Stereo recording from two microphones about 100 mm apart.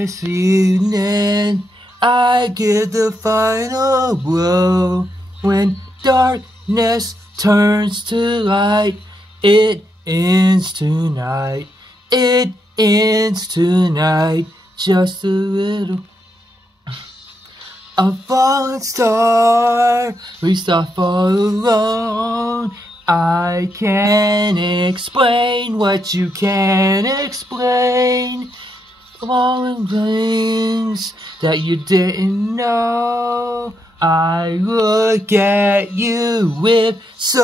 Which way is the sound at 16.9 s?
50° right (ahead or behind).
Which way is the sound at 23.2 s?
35° right (ahead or behind).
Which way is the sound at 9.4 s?
55° right (ahead or behind).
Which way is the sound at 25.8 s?
40° right (ahead or behind).